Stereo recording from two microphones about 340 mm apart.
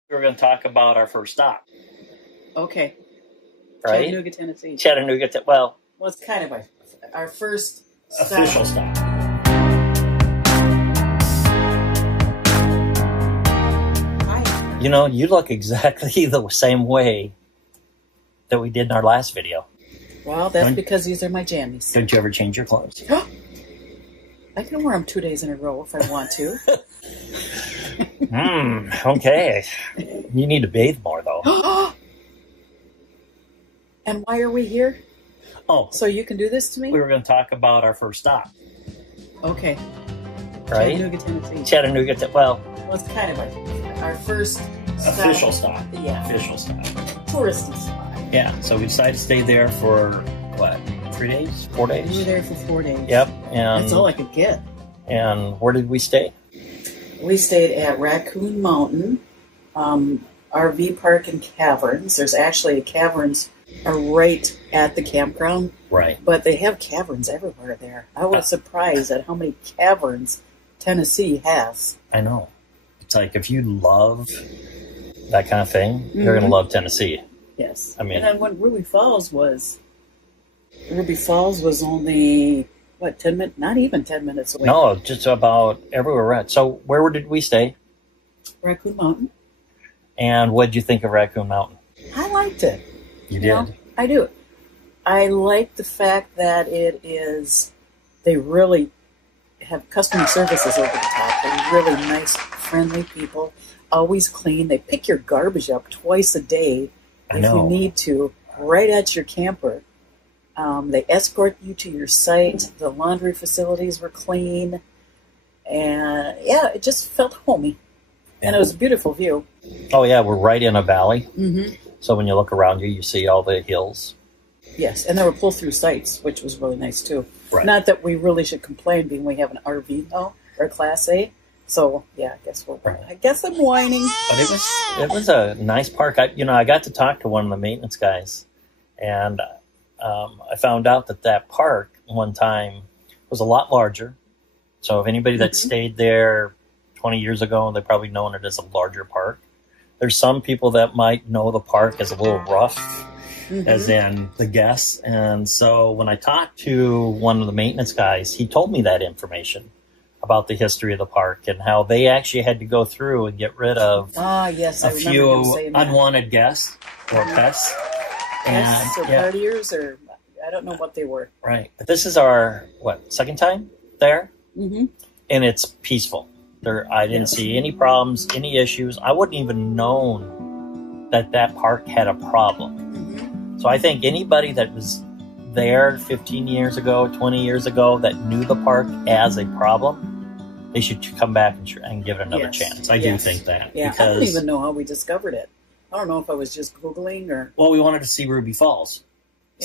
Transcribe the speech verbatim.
we're going to talk about our first stop. Okay. Right? Chattanooga, Tennessee. Chattanooga, well. Well, it's kind of our, our first official stop. stop. Hi. You know, you look exactly the same way that we did in our last video. Well, that's when, because these are my jammies. Don't you ever change your clothes? I can wear them two days in a row if I want to. mm, okay. You need to bathe more, though. And why are we here? Oh. So you can do this to me? We were going to talk about our first stop. Okay. Right? Chattanooga, Tennessee. Chattanooga, well. Well, it's kind of our, our first official stop. stop. Yeah. Official stop. Touristy spot. Yeah. So we decided to stay there for, what, three days? Four days? We were there for four days. Yep. And that's all I could get. And where did we stay? We stayed at Raccoon Mountain, um, R V Park and Caverns. There's actually a caverns are right at the campground. Right. But they have caverns everywhere there. I was surprised at how many caverns Tennessee has. I know. It's like if you love that kind of thing, mm-hmm. you're going to love Tennessee. Yes. I mean, and then when Ruby Falls was, Ruby Falls was only, what, ten minutes? Not even ten minutes away. No, just about everywhere we're at. So where did we stay? Raccoon Mountain. And what did you think of Raccoon Mountain? I liked it. You, you did? Know, I do. I like the fact that it is, they really have customer services over the top. They're really nice, friendly people, always clean. They pick your garbage up twice a day I if know. you need to, right at your camper. Um, they escort you to your site. The laundry facilities were clean. And, yeah, it just felt homey. And it was a beautiful view. Oh, yeah, we're right in a valley. Mm-hmm. So when you look around you, you see all the hills. Yes, and there were pull-through sites, which was really nice, too. Right. Not that we really should complain, being we have an R V now, or Class A. So, yeah, I guess we're, right. I guess I'm whining. But it was it was a nice park. I, you know, I got to talk to one of the maintenance guys, and um, I found out that that park one time was a lot larger. So if anybody that mm-hmm. stayed there twenty years ago, they probably known it as a larger park. There's some people that might know the park as a little rough, mm-hmm. as in the guests. And so when I talked to one of the maintenance guys, he told me that information about the history of the park and how they actually had to go through and get rid of ah, yes, a I few unwanted guests or mm-hmm. pests. And, pests or yeah. partiers or I don't know what they were. Right. But this is our, what, second time there? Mm-hmm. And it's peaceful. There, I didn't yes. see any problems, any issues. I wouldn't even known that that park had a problem. Mm-hmm. So I think anybody that was there fifteen years ago, twenty years ago, that knew the park as a problem, they should come back and, and give it another yes. chance. I yes. do think that. Yeah, because, I don't even know how we discovered it. I don't know if I was just Googling or... Well, we wanted to see Ruby Falls.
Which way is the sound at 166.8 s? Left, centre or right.
Centre.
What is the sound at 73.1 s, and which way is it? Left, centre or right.
Speech, left.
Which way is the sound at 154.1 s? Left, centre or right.
Centre.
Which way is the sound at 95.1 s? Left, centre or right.
Centre.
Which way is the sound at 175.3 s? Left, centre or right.
Centre.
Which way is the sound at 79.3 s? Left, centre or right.
Left.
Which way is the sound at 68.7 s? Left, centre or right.
Centre.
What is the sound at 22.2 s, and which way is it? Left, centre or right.
Speech, left.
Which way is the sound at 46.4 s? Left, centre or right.
Left.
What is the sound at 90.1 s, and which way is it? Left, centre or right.
Speech, centre.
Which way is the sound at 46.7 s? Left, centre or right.
Centre.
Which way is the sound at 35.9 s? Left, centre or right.
Centre.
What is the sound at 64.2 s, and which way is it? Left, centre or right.
Speech, centre.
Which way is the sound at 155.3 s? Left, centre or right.
Left.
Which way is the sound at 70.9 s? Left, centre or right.
Centre.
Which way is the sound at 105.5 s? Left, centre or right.
Centre.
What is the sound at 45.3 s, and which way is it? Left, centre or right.
Speech, left.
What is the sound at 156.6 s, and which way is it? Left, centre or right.
Speech, centre.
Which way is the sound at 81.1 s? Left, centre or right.
Centre.